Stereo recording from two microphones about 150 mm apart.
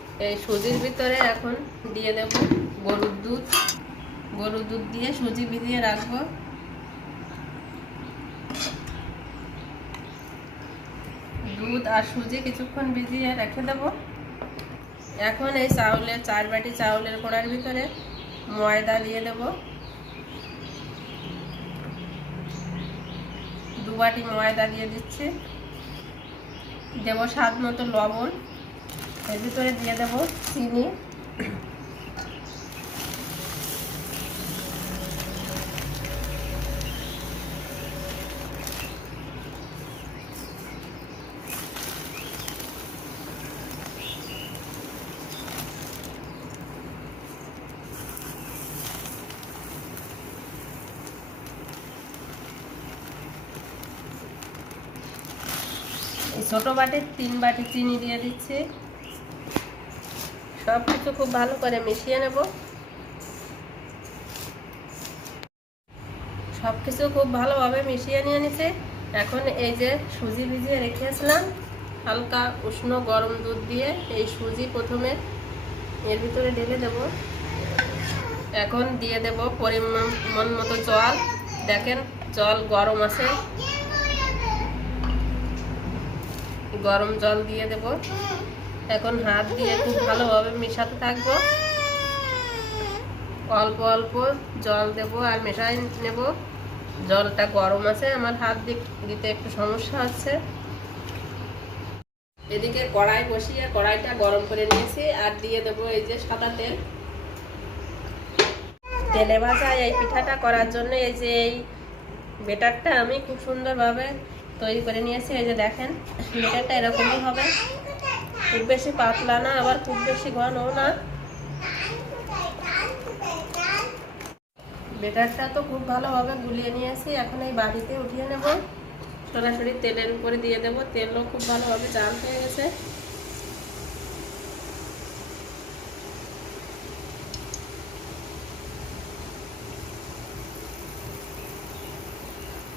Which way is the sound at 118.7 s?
Centre (ahead or behind).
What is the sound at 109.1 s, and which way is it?
A child's voice, centre (ahead or behind).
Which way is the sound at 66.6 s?
Centre (ahead or behind).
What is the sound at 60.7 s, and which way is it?
A woman's voice, 5° right (ahead or behind).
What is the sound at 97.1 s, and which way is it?
A woman's voice, 5° right (ahead or behind).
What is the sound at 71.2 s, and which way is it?
Speech, 10° right (ahead or behind).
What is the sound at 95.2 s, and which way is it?
A woman's voice, 15° right (ahead or behind).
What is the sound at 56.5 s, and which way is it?
Speech, 5° right (ahead or behind).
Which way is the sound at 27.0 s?
5° right (ahead or behind).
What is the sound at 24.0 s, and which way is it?
A woman's voice, 10° right (ahead or behind).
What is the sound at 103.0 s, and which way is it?
Speech, 65° left (ahead or behind).